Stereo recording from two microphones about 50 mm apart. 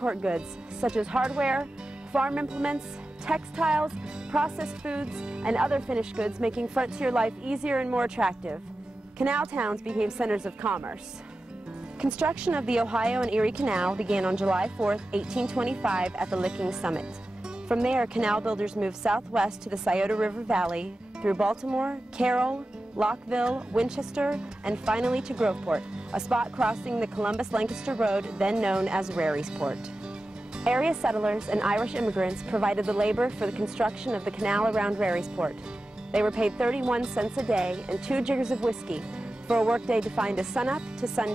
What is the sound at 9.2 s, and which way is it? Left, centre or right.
Speech, centre.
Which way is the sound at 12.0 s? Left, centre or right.
Right.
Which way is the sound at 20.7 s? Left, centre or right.
Centre.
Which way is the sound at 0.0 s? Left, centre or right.
Centre.